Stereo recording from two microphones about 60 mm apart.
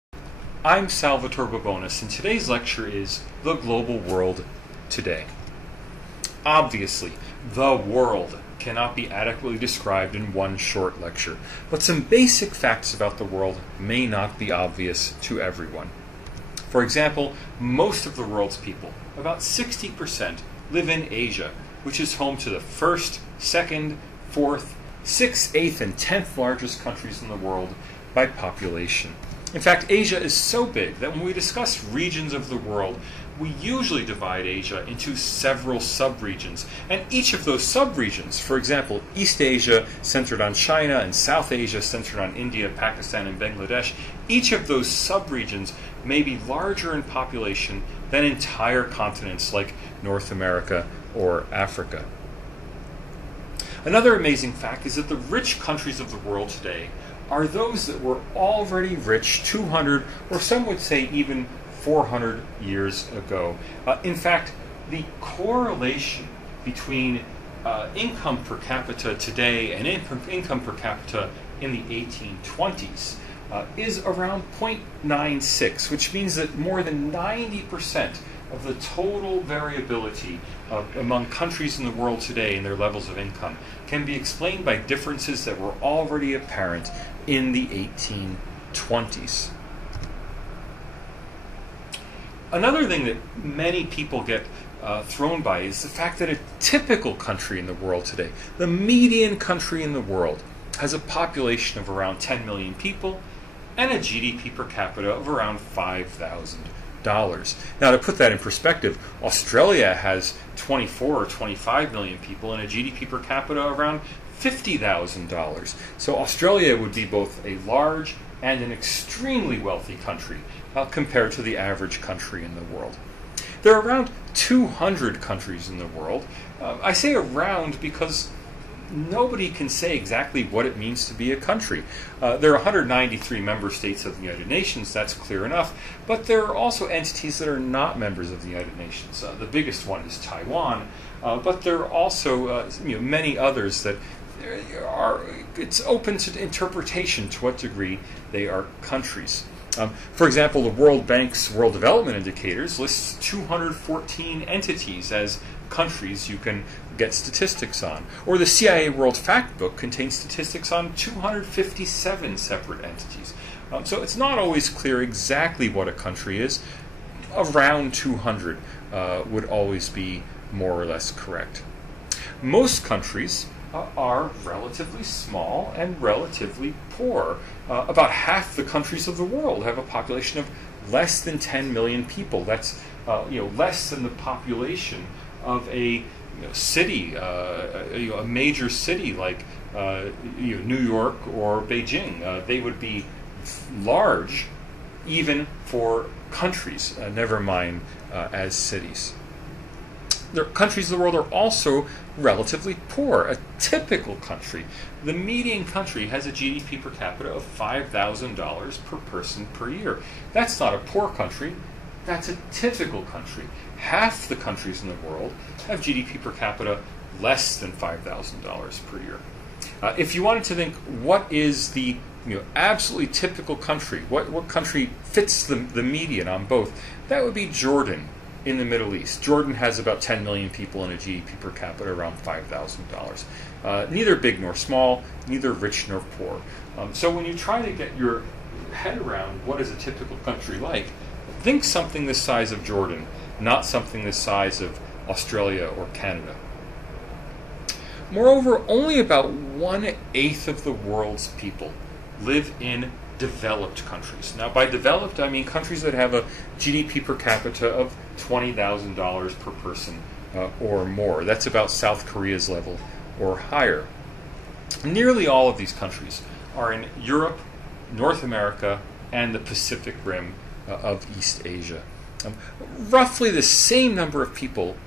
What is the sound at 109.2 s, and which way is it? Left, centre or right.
Speech, left.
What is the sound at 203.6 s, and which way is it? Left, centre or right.
Speech, centre.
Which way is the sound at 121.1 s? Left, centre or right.
Left.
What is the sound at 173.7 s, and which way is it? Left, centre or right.
Speech, centre.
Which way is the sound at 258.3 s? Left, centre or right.
Left.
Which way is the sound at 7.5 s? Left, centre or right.
Left.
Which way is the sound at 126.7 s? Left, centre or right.
Centre.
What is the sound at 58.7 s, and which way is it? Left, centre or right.
Speech, left.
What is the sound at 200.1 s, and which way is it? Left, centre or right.
Speech, left.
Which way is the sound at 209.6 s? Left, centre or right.
Left.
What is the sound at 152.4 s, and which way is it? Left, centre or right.
Speech, left.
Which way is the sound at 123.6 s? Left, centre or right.
Left.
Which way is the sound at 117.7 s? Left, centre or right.
Left.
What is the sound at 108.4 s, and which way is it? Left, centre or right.
Speech, left.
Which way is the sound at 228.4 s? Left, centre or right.
Left.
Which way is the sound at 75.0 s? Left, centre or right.
Left.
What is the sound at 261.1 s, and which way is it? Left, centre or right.
Speech, centre.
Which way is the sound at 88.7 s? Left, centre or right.
Left.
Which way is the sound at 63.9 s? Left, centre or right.
Left.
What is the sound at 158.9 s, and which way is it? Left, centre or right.
Speech, centre.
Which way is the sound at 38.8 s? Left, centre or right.
Left.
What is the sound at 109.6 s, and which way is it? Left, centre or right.
Speech, left.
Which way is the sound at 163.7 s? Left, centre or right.
Left.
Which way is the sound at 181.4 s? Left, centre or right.
Left.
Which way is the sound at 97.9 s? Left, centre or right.
Left.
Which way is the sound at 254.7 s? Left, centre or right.
Left.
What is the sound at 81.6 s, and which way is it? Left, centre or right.
Speech, centre.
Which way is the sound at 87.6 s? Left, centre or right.
Left.